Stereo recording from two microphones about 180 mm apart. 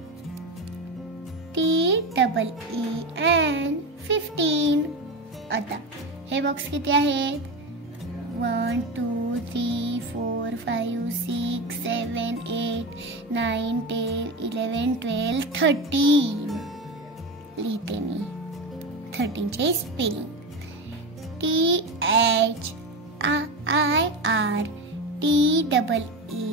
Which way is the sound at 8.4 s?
85° right.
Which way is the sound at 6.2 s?
90° right.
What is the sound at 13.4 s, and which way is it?
Music, 90° right.